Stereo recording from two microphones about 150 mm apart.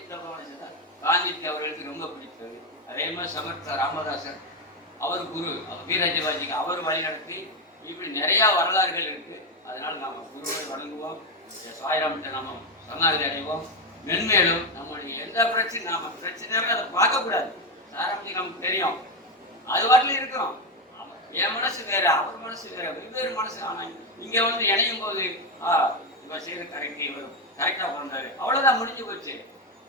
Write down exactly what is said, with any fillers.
காந்திஜி அவர்களுக்கு ரொம்ப பிடித்தது. அதே மாதிரி சமர்த்த ராமதாசர் அவர் குரு வீரஜவாஜிக்கு அவர் வழிநடத்தி இப்படி நிறையா வரலாறுகள் இருக்கு. அதனால் நாம் குருவை வணங்குவோம், சாய்ராமத்தை நாம் சமாதி அடைவோம். மென்மேலும் நம்மளுடைய எந்த பிரச்சனை நாம பிரச்சனையாவே அதை பார்க்கக்கூடாது. சாராமதி நமக்கு தெரியும், அது வரல இருக்கிறோம். என் மனசு வேற, அவர் மனசு வேற, வெவ்வேறு மனசு. ஆனால் இங்க வந்து இணையும் போது ஆஹ் இவர் செய்து கரெக்ட், இவர் கரெக்டா பண்ணாரு, அவ்வளவுதான், முடிஞ்சு போச்சு.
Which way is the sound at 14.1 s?
20° left (ahead or behind).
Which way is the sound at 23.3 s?
20° left (ahead or behind).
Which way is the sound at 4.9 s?
20° left (ahead or behind).